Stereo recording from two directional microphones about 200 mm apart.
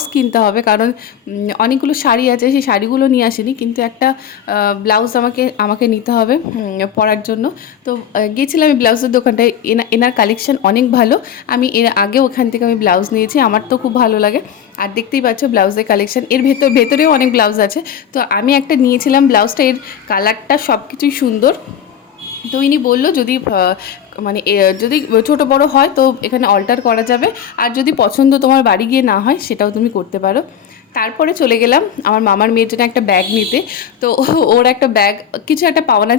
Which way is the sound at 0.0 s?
50° left (ahead or behind).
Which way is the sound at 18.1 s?
50° left (ahead or behind).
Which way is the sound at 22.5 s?
45° left (ahead or behind).